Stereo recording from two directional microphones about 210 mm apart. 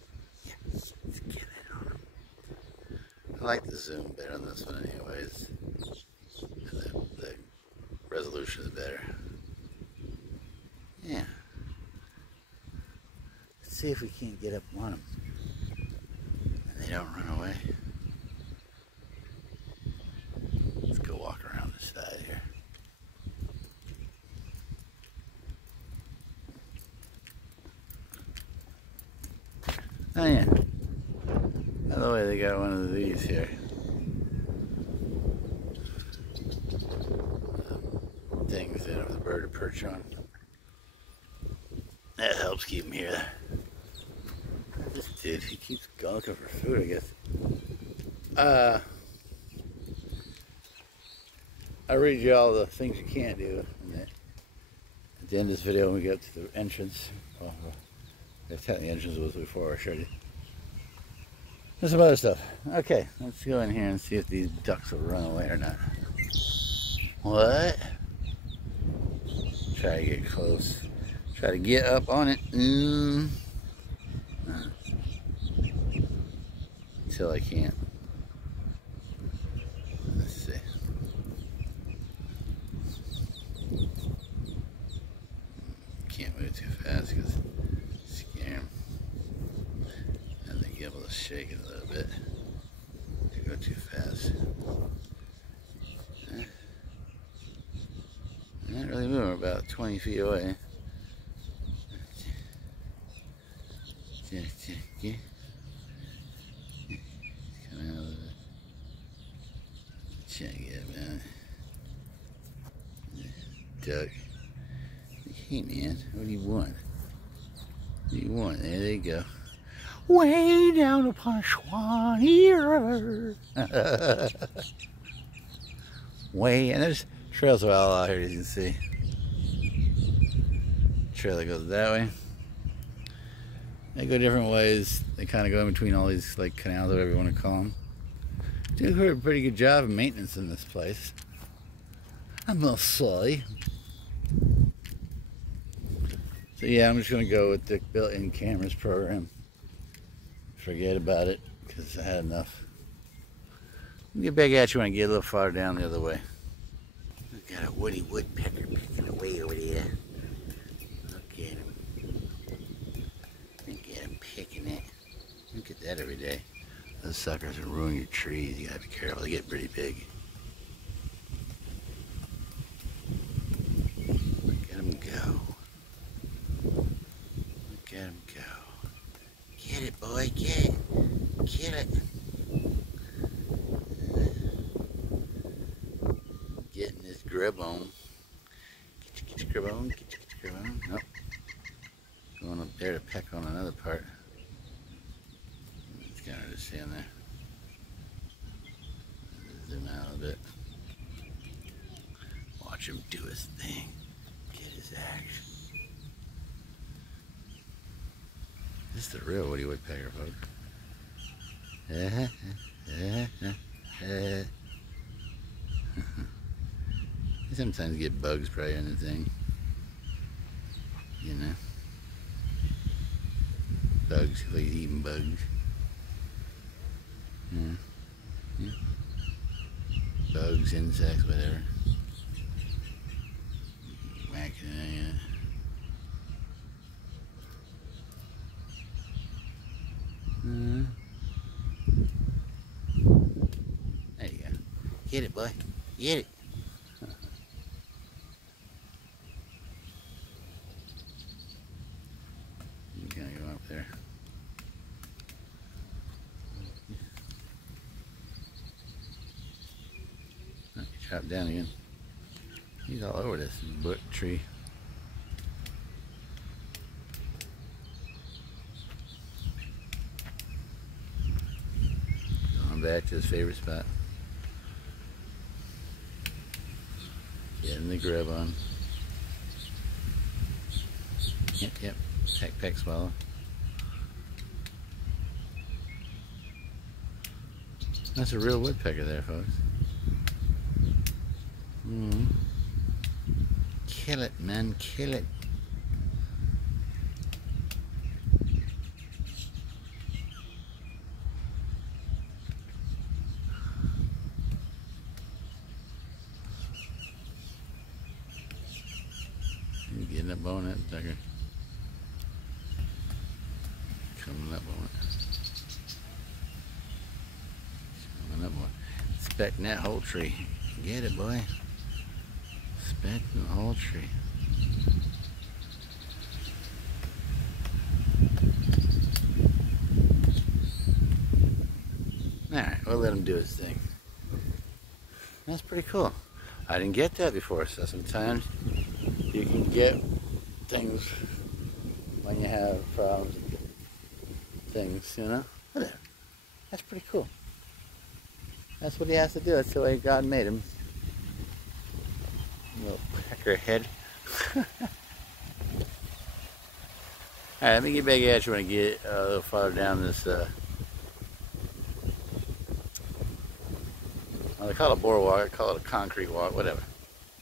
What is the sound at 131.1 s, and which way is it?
Speech, 5° left (ahead or behind).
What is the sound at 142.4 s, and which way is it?
Speech, 40° left (ahead or behind).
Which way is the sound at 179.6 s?
Centre (ahead or behind).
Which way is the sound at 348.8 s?
20° left (ahead or behind).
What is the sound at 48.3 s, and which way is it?
Speech, 40° left (ahead or behind).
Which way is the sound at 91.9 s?
Centre (ahead or behind).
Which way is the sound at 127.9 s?
Centre (ahead or behind).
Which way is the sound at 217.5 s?
Centre (ahead or behind).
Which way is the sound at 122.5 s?
10° left (ahead or behind).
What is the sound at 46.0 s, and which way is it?
Speech, 45° left (ahead or behind).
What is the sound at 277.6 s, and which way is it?
Speech, 10° left (ahead or behind).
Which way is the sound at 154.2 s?
Centre (ahead or behind).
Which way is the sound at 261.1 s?
5° left (ahead or behind).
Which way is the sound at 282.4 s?
5° left (ahead or behind).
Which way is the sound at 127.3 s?
20° left (ahead or behind).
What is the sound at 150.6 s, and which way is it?
Speech, 30° left (ahead or behind).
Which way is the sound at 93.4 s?
5° left (ahead or behind).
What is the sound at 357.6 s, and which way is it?
Speech, 10° left (ahead or behind).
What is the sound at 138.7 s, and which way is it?
Speech, 45° left (ahead or behind).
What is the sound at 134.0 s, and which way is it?
Speech, 20° left (ahead or behind).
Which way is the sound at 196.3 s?
5° left (ahead or behind).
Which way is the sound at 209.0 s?
Centre (ahead or behind).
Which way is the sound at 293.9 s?
Centre (ahead or behind).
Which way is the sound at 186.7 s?
Centre (ahead or behind).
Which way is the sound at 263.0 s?
5° right (ahead or behind).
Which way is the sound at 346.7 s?
30° left (ahead or behind).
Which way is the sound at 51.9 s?
35° left (ahead or behind).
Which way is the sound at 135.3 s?
45° left (ahead or behind).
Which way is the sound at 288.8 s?
5° left (ahead or behind).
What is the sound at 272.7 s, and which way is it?
Speech, 10° left (ahead or behind).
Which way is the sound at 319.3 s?
5° right (ahead or behind).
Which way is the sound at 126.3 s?
10° right (ahead or behind).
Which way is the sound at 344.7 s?
20° left (ahead or behind).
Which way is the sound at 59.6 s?
45° left (ahead or behind).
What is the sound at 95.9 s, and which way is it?
Pig, 60° right (ahead or behind).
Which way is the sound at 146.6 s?
35° left (ahead or behind).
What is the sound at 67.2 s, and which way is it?
Speech, 5° left (ahead or behind).